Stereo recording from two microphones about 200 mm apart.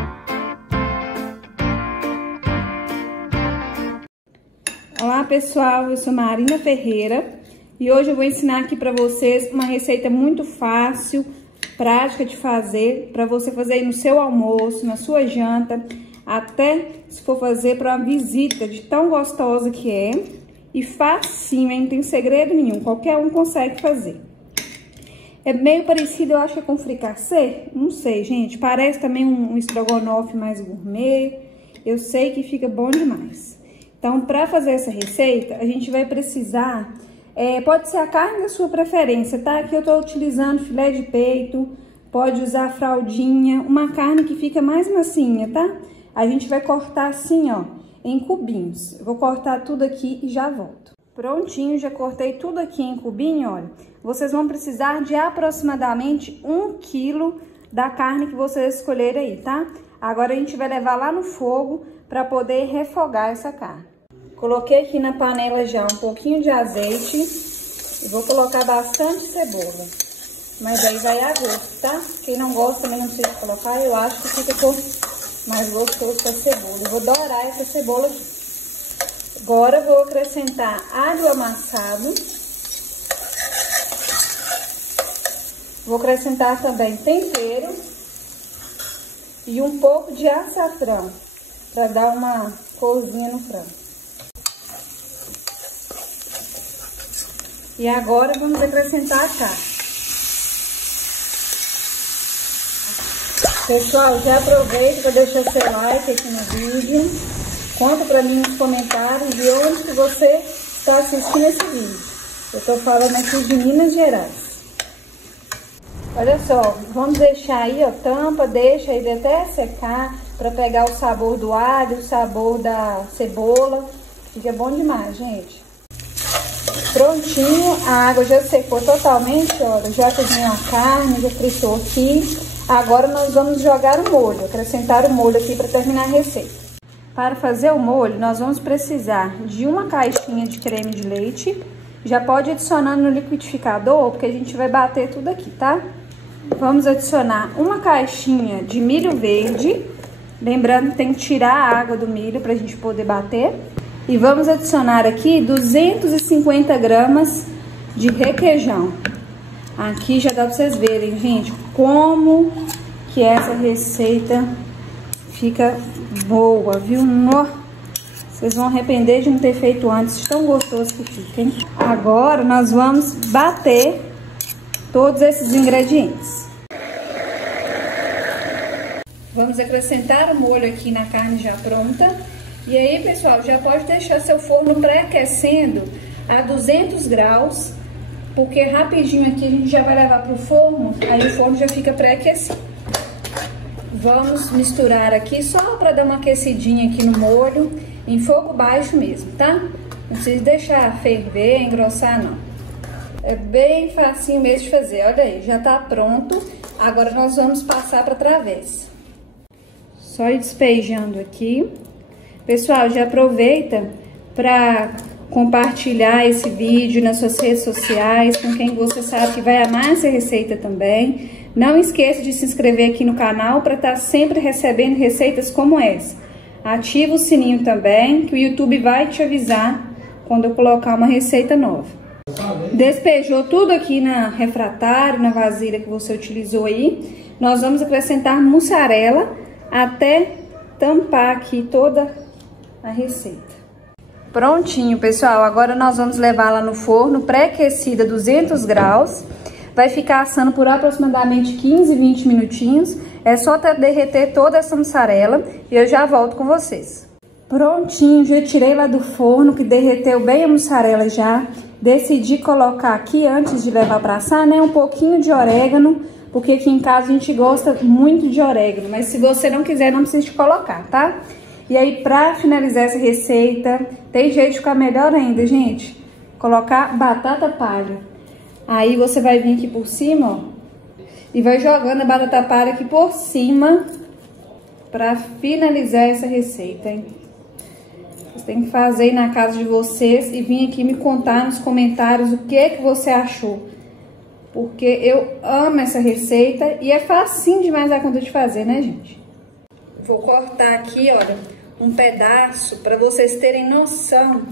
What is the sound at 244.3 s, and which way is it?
A woman's voice, centre (ahead or behind).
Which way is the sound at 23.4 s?
30° left (ahead or behind).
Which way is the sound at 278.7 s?
35° left (ahead or behind).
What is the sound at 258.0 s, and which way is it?
A woman's voice, 15° left (ahead or behind).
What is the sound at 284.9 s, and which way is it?
A woman's voice, 45° left (ahead or behind).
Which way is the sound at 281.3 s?
45° left (ahead or behind).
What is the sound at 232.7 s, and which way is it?
A woman's voice, 35° left (ahead or behind).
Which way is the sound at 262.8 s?
15° left (ahead or behind).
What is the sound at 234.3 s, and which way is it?
A woman's voice, 45° left (ahead or behind).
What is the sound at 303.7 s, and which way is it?
A woman's voice, 30° right (ahead or behind).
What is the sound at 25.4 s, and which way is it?
A woman's voice, 35° left (ahead or behind).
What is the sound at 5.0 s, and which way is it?
A woman's voice, 30° left (ahead or behind).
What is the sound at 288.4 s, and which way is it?
A woman's voice, 45° left (ahead or behind).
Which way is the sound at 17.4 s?
30° left (ahead or behind).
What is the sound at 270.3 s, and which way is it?
A woman's voice, centre (ahead or behind).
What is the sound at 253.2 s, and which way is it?
A woman's voice, 5° left (ahead or behind).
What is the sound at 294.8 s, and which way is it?
A woman's voice, 45° left (ahead or behind).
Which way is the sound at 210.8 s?
40° left (ahead or behind).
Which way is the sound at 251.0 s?
25° left (ahead or behind).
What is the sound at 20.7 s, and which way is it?
A woman's voice, 30° left (ahead or behind).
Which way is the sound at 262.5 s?
Centre (ahead or behind).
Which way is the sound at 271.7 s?
15° left (ahead or behind).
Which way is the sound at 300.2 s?
35° right (ahead or behind).